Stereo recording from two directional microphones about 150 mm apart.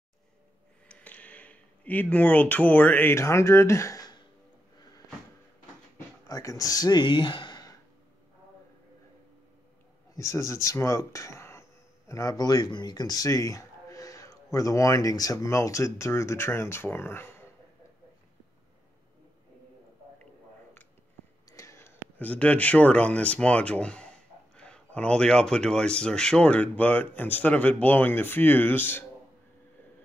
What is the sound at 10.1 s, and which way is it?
Speech, 20° left (ahead or behind).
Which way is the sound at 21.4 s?
20° left (ahead or behind).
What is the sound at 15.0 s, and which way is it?
Speech, 25° left (ahead or behind).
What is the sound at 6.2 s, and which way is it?
Speech, 20° left (ahead or behind).